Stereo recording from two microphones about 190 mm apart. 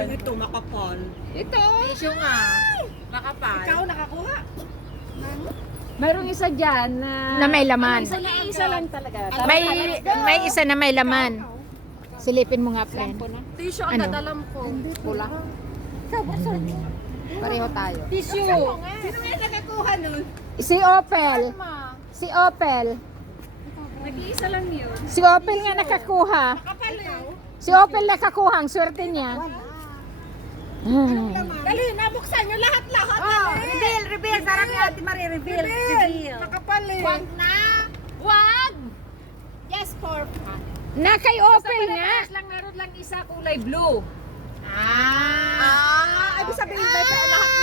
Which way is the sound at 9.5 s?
10° right (ahead or behind).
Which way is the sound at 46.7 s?
20° right (ahead or behind).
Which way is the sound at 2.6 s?
40° left (ahead or behind).